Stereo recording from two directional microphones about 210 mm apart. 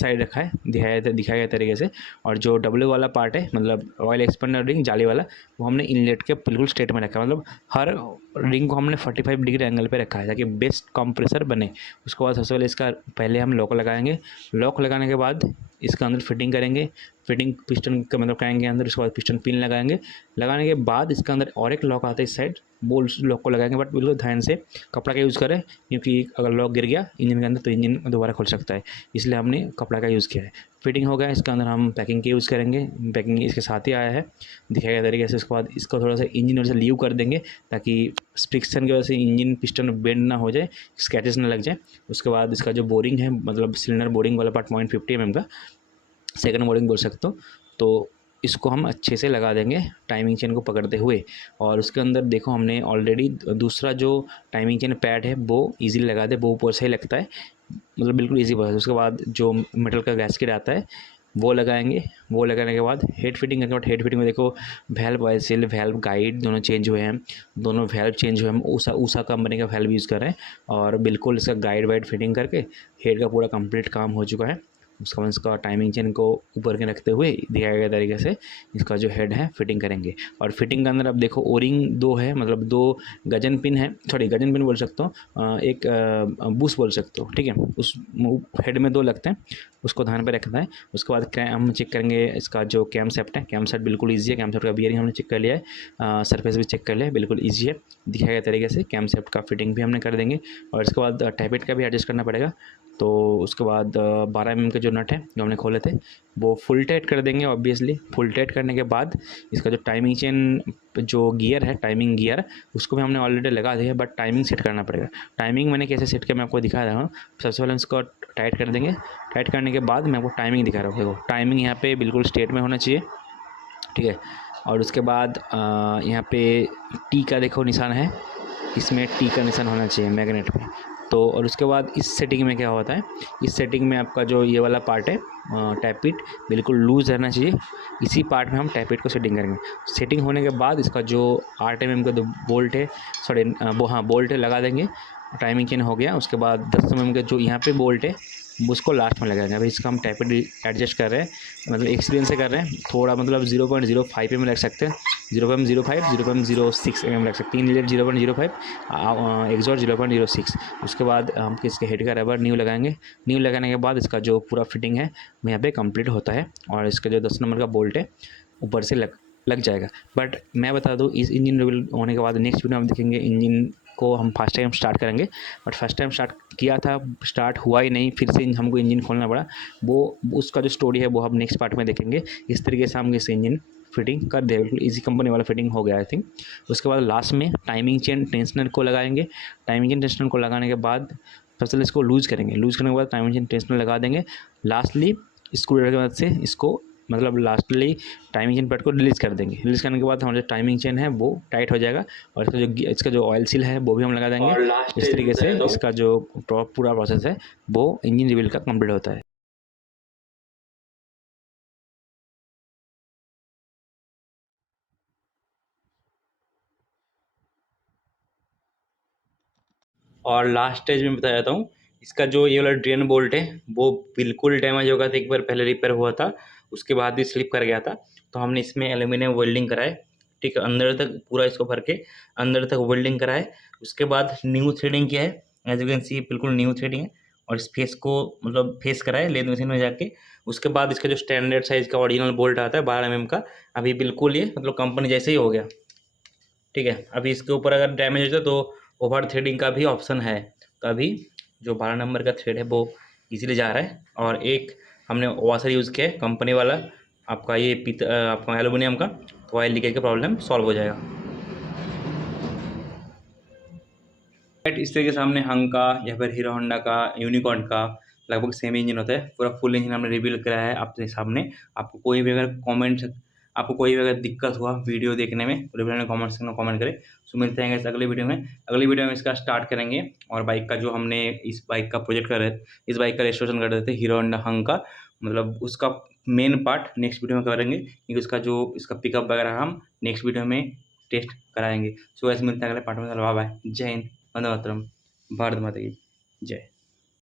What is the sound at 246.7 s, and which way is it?
Speech, centre (ahead or behind).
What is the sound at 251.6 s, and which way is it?
Speech, centre (ahead or behind).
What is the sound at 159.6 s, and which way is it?
Speech, 45° left (ahead or behind).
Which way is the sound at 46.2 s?
45° left (ahead or behind).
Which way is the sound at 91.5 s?
50° left (ahead or behind).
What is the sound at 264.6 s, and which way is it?
Speech, 5° left (ahead or behind).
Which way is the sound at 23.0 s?
40° left (ahead or behind).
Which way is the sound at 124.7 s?
50° left (ahead or behind).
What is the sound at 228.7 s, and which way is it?
Speech, 5° left (ahead or behind).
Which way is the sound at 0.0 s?
50° left (ahead or behind).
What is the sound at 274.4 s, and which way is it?
Speech, 5° left (ahead or behind).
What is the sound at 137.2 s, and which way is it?
Speech, 50° left (ahead or behind).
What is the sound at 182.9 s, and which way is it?
Speech, 50° left (ahead or behind).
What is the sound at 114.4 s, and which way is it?
Speech, 50° left (ahead or behind).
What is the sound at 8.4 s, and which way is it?
Speech, 55° left (ahead or behind).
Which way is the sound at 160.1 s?
50° left (ahead or behind).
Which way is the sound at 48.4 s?
50° left (ahead or behind).